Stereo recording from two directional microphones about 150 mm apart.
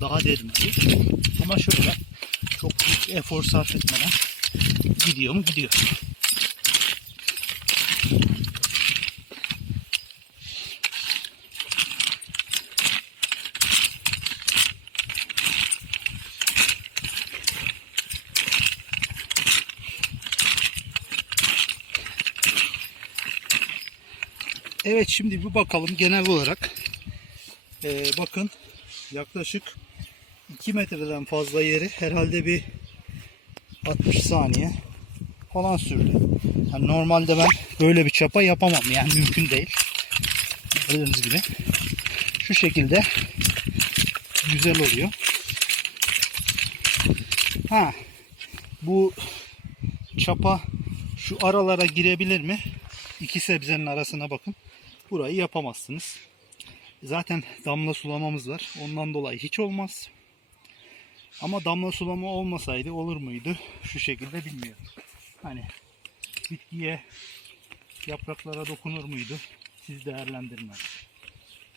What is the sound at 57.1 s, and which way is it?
Speech, 40° left (ahead or behind).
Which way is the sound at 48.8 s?
40° left (ahead or behind).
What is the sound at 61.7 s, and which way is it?
Speech, 45° left (ahead or behind).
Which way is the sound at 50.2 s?
45° left (ahead or behind).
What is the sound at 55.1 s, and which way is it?
Speech, 30° left (ahead or behind).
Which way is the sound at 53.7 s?
15° left (ahead or behind).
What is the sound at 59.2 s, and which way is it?
Speech, 50° left (ahead or behind).